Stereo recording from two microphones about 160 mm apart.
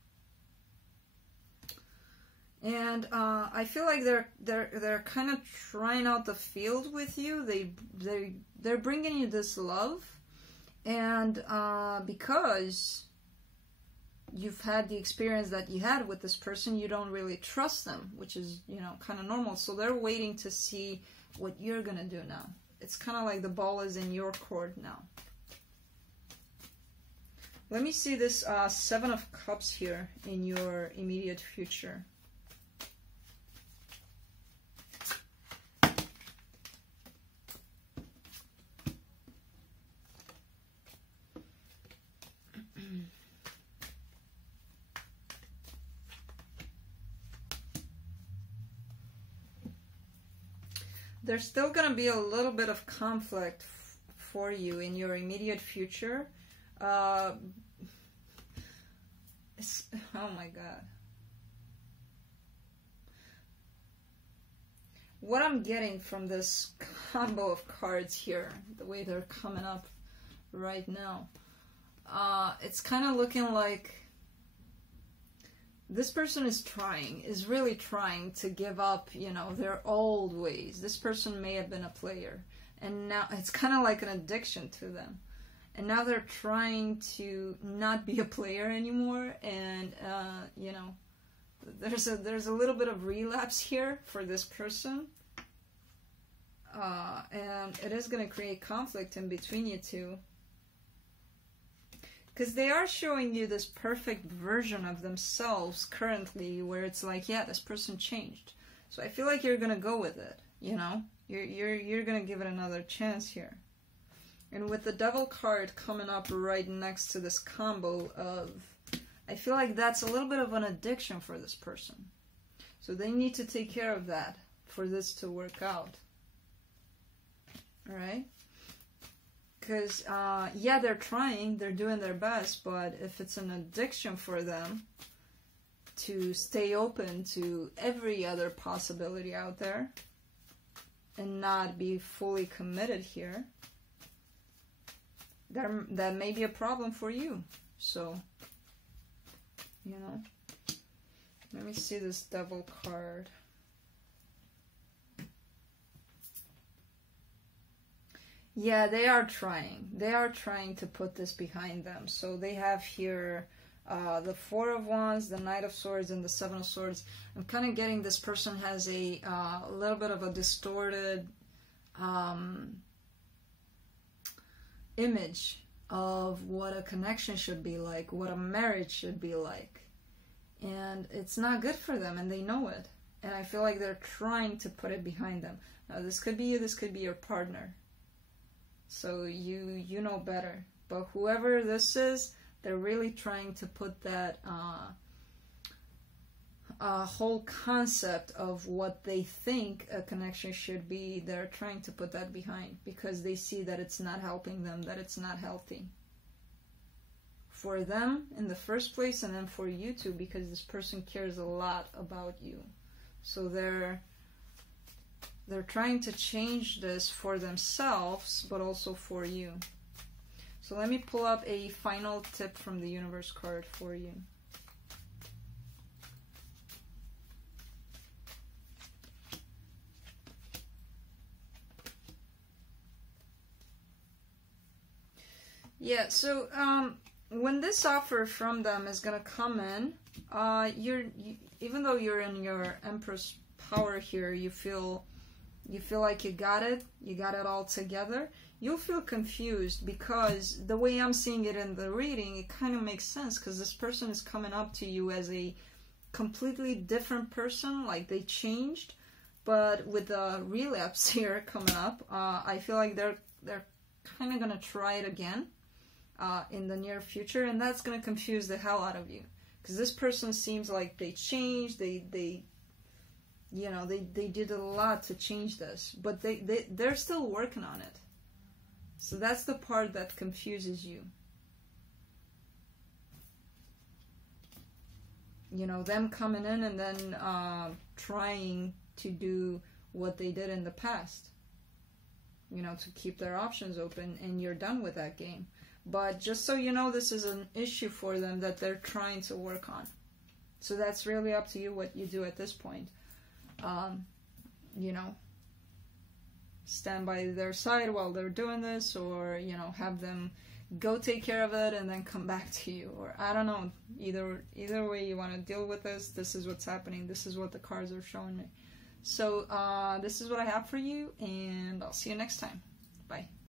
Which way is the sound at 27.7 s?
15° right (ahead or behind).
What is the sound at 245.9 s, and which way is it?
Speech, 15° right (ahead or behind).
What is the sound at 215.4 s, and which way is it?
Speech, 10° right (ahead or behind).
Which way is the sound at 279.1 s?
15° right (ahead or behind).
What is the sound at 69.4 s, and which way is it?
Speech, 20° right (ahead or behind).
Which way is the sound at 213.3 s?
20° right (ahead or behind).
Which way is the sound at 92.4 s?
15° right (ahead or behind).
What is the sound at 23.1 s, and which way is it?
Speech, 15° right (ahead or behind).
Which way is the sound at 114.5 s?
10° right (ahead or behind).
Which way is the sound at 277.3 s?
15° right (ahead or behind).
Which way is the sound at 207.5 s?
20° right (ahead or behind).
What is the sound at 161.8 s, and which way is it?
Speech, 5° right (ahead or behind).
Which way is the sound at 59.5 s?
20° right (ahead or behind).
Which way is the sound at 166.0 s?
20° right (ahead or behind).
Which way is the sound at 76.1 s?
15° right (ahead or behind).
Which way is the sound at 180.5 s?
20° right (ahead or behind).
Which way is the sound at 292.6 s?
15° right (ahead or behind).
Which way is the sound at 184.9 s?
15° right (ahead or behind).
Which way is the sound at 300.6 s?
15° right (ahead or behind).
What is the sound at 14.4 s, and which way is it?
Speech, 15° right (ahead or behind).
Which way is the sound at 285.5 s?
20° right (ahead or behind).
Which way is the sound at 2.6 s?
15° right (ahead or behind).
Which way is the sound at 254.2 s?
15° right (ahead or behind).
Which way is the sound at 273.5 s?
15° right (ahead or behind).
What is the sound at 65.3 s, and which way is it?
Speech, 15° right (ahead or behind).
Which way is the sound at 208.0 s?
15° right (ahead or behind).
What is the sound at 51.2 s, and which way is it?
Speech, 20° right (ahead or behind).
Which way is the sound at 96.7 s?
15° right (ahead or behind).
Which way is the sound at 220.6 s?
10° right (ahead or behind).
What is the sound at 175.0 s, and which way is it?
Speech, 20° right (ahead or behind).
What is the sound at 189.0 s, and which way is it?
Speech, 20° right (ahead or behind).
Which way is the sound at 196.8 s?
20° right (ahead or behind).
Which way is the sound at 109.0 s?
15° right (ahead or behind).